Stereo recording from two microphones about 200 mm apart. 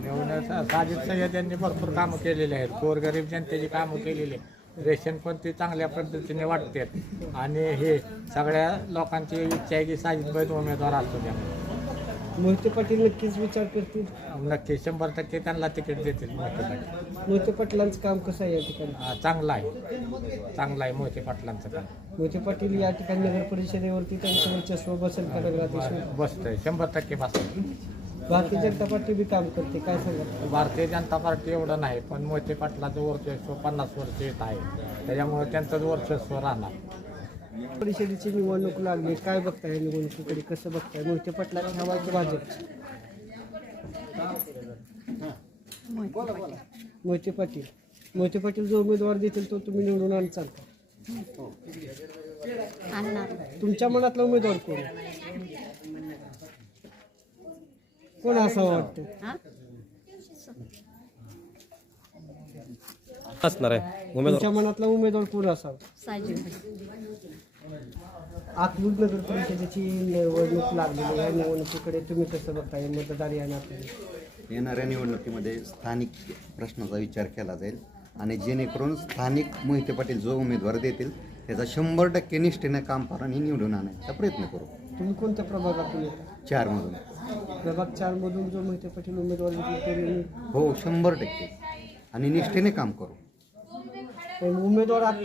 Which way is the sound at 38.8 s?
10° right (ahead or behind).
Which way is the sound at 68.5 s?
15° right (ahead or behind).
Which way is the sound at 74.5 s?
5° left (ahead or behind).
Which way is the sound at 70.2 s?
10° right (ahead or behind).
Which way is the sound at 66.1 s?
5° right (ahead or behind).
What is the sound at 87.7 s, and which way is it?
Speech, 20° right (ahead or behind).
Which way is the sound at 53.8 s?
25° right (ahead or behind).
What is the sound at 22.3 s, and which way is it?
Speech, 25° right (ahead or behind).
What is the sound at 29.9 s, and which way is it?
A man's voice, 30° right (ahead or behind).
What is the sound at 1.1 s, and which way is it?
Speech, 5° right (ahead or behind).